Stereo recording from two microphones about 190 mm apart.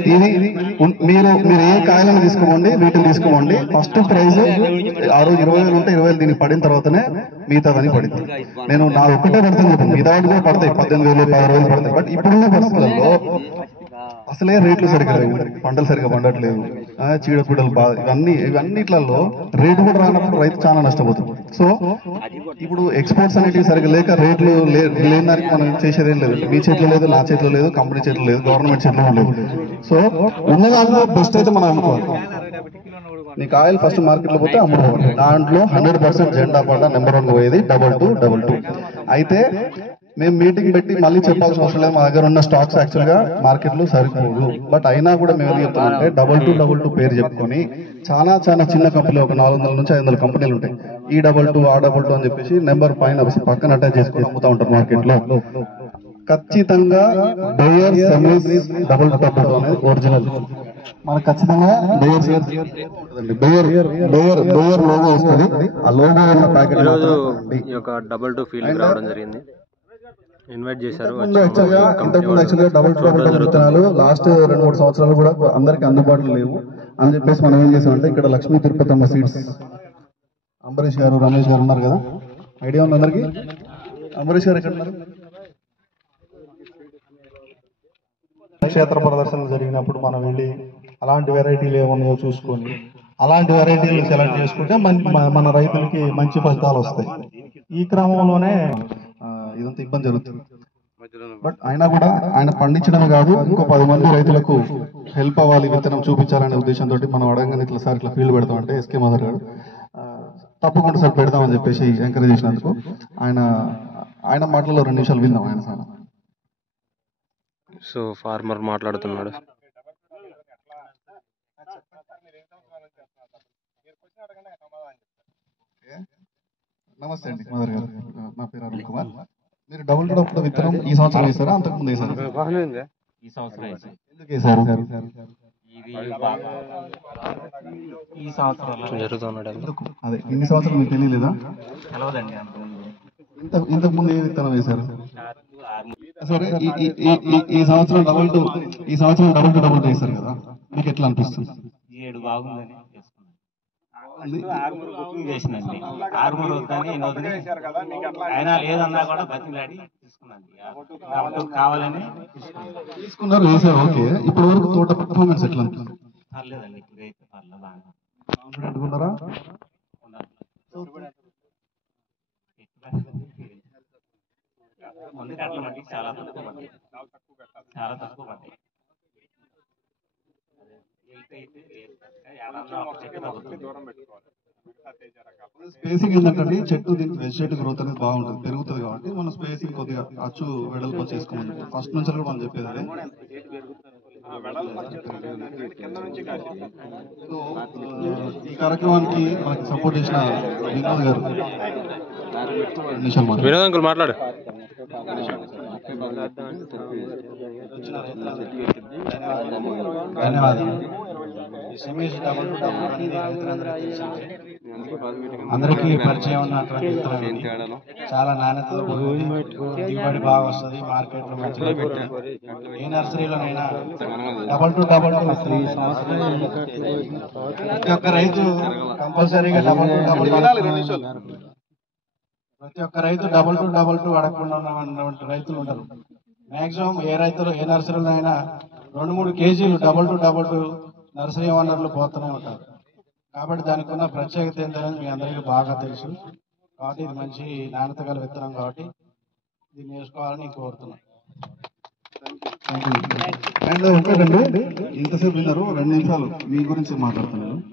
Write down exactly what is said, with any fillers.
ఇది మీరు మీరు ఏ కాయలను తీసుకోండి, వీటిని తీసుకోండి. ఫస్ట్ ప్రైజ్ ఆ రోజు ఇరవై వేలు ఉంటే ఇరవై వేలు దీనికి పడిన తర్వాతనే మిగతాదని పడింది. నేను నా ఒక్కటే పడుతుంది, మిగతా కూడా పడతాయి, పద్దెనిమిది వేలు పదహారు వేలు పడతాయి. బట్ ఇప్పుడున్న పరిస్థితులలో అసలే రేట్లు సరిగ్గా లేవు, పంటలు సరిగ్గా పండట్లేదు, చీడకూడలు బాగా, ఇవన్నీ ఇవన్నిట్లలో రేటు కూడా రానప్పుడు రైతు చాలా నష్టపోతుంది. సో ఇప్పుడు ఎక్స్పోర్ట్స్ అనేటివి సరిగ్గా లేక రేట్లు లేని దానికి మనం చేసేదేం లేదు. మీ చేతిలో లేదు, నా చేతిలో లేదు, కంపెనీ చేతిలో లేదు, గవర్నమెంట్ చేతిలో లేదు. సో ఉన్న దాంట్లో బెస్ట్ అయితే మనం అనుకోవాలి. నీకు ఆయిల్ ఫస్ట్ మార్కెట్లో పోతే అమ్ముకోవాలి. దాంట్లో హండ్రెడ్ పర్సెంట్ జెండా పంట నెంబర్ వన్ పోయేది డబల్ టూ డబల్ టూ. అయితే మేము మీటింగ్ పెట్టి మళ్ళీ చెప్పాల్సిన అవసరం లేదు, మా దగ్గర ఉన్న స్టాక్స్ యాక్చువల్ గా మార్కెట్ లో సరిపోదు. బట్ అయినా కూడా మేము ఏం చెప్తామంటే డబల్ టూ డబల్ టూ పేరు చెప్పుకొని చాలా చాలా చిన్న కంపెనీలు, ఒక నాలుగు వందల నుంచి ఐదు వందల కంపెనీలు ఉంటాయి. ఈ డబల్ టూ ఆ డబల్ టూ అని చెప్పేసి నెంబర్ పైన పక్కన అటాచ్ చేసుకుని అమ్ముతా ఉంటారు మార్కెట్ లో. ఖచ్చితంగా Bayer semis double two double two అనేది ఒరిజినల్. మనకు ఖచ్చితంగా Bayer Bayer Bayer Bayer logo వస్తుంది. ఆ లోగో ఉన్న ప్యాకెట్ డబల్ టూ ఫీల్ రావడం జరిగింది. ఇన్వైట్ చేశారు. డబల్ టూ డబల్ టూ విత్తనాలు లాస్ట్ రెండు మూడు సంవత్సరాలు కూడా అందరికి అందుబాటులో లేవు అని చెప్పేసి మనం ఏం చేసామంటే ఇక్కడ లక్ష్మీ తిరుపతమ్మ సీడ్స్, అంబరీష్ గారు రమేష్ గారు ఉన్నారు కదా, ఐడియా ఉంది అందరికి. అంబరీష్ గారు ఎక్కడ ఉన్నారు? క్షేత్ర ప్రదర్శనలు జరిగినప్పుడు మనం వెళ్ళి అలాంటి వెరైటీలు ఏమన్నాయో చూసుకొని అలాంటి వెరైటీలు సెలెక్ట్ చేసుకుంటే మన రైతులకి మంచి ఫలితాలు వస్తాయి. ఈ క్రమంలోనే ఇదంతా ఇబ్బంది జరుగుతుంది. బట్ అయినా కూడా ఆయన పండించడమే కాదు, ఇంకో పది మంది రైతులకు హెల్ప్ అవ్వాలి, విత్తనం చూపించాలనే ఉద్దేశంతో మనం అడగగానే ఇట్లా సార్ ఇట్లా ఫీల్డ్ పెడతామంటే ఎస్కే మదర్ గారు తప్పకుండా సార్ పెడతామని చెప్పేసి ఎంకరేజ్ చేసినందుకు ఆయన ఆయన మాటల్లో రెండు నిమిషాలు విందాం ఆయన సార్. సో ఫార్మర్ మాట్లాడుతున్నాడు. నమస్తే అండి మదర్ గారు, నా పేరు అరుణ్ కుమార్. మీరు డబుల్ డబుల్ విత్తనం ఈ సంవత్సరం వేసారా అంతకుముందు వేసారు? ఈ సంవత్సరం ఎందుకు వేసారు? ఈ సంవత్సరం అదే ఇన్ని సంవత్సరం మీకు తెలియలేదా? ఇంతకు ముందు ఏ విత్తనం వేసారు? సరే ఈ సంవత్సరం డబుల్ టూ ఈ సంవత్సరం డబుల్ టూ డబుల్ టూ వేసారు కదా, మీకు ఎట్లా అనిపిస్తుంది? బాగుందని బుకింగ్ చేసినండి, ఆరుమూరు వద్దని అయినా లేదన్నా కూడా బతిలాడి తీసుకున్నాను, కావాలని తీసుకున్నారు వేసారు. ఓకే, ఇప్పుడు వరకు తోట పర్ఫార్మెన్స్ ఎట్లా అనిపిస్తుంది? పర్లేదండి, ఇప్పుడు అయితే పర్లేదు, కాన్ఫిడెంట్ ఉన్నారా? ముందు కట్ల మట్టి చాలా తక్కువ పడ్డాయి, చాలా తక్కువ పడ్డాయి. స్పేసింగ్ ఏంటంటే చెట్టు దీనికి వెజిటేటివ్ గ్రోత్ అనేది బాగుంటుంది, పెరుగుతుంది. కాబట్టి మనం స్పేసింగ్ కొద్దిగా అచ్చు వెడల్పు చేసుకోవాలి. ఫస్ట్ నుంచి కూడా మనం చెప్పేది అదే. సో ఈ కార్యక్రమానికి మనకి సపోర్ట్ చేసిన వినోద్ గారు, వినోద్ అంకుల్ మాట్లాడు. ధన్యవాదాలు. అందరికీ పరిచయం ఉన్నటువంటి చాలా నాణ్యత, దిగుబడి బాగా వస్తుంది, మార్కెట్ లో మంచిగా ఏ నర్సరీలోనైనా డబల్ టూ డబల్ టూ ప్రతి ఒక్క రైతు కంపల్సరీగా డబల్ టూ డబల్ ప్రతి ఒక్క రైతు డబల్ టూ డబల్ టూ అడగకుండా ఉన్నటువంటి రైతులు ఉంటారు. మాక్సిమం ఏ రైతులు ఏ నర్సరీలో అయినా రెండు మూడు కేజీలు double two double two nursery ఓనర్లు పోతూనే ఉంటారు. కాబట్టి దానికి ఉన్న ప్రత్యేకత ఏంటనేది మీ అందరికీ బాగా తెలుసు. కాబట్టి ఇది మంచి నాణ్యత గల విత్తనం, కాబట్టి దీన్ని వేసుకోవాలని కోరుతున్నాను. అండ్ ఒకటండి, ఇంతసేపు విన్నారు, రెండు నిమిషాలు మీ గురించి మాట్లాడుతున్నాను.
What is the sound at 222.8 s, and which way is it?
A man's voice, 30° left (ahead or behind).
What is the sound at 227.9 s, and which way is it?
A man's voice, 30° left (ahead or behind).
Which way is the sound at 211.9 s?
30° left (ahead or behind).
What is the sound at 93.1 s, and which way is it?
A man's voice, 25° left (ahead or behind).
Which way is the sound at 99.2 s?
50° left (ahead or behind).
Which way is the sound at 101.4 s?
45° left (ahead or behind).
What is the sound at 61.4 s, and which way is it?
A man's voice, 55° right (ahead or behind).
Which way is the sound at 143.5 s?
40° left (ahead or behind).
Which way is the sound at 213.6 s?
10° left (ahead or behind).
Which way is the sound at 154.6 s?
5° left (ahead or behind).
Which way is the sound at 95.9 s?
40° left (ahead or behind).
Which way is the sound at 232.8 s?
30° left (ahead or behind).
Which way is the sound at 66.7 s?
10° right (ahead or behind).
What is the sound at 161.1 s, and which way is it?
A man's voice, 35° left (ahead or behind).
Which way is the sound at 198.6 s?
30° left (ahead or behind).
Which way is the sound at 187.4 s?
35° left (ahead or behind).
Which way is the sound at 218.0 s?
35° left (ahead or behind).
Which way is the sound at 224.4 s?
35° left (ahead or behind).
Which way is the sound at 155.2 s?
35° left (ahead or behind).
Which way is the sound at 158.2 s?
30° left (ahead or behind).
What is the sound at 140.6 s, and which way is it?
A man's voice, 35° left (ahead or behind).